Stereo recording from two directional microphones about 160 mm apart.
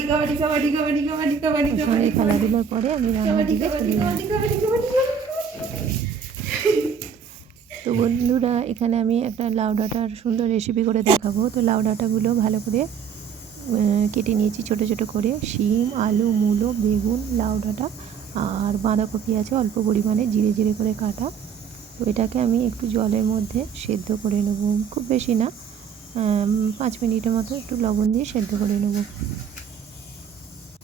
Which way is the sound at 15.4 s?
45° right (ahead or behind).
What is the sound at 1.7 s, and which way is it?
Speech, 40° right (ahead or behind).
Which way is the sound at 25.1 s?
45° right (ahead or behind).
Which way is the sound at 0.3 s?
25° right (ahead or behind).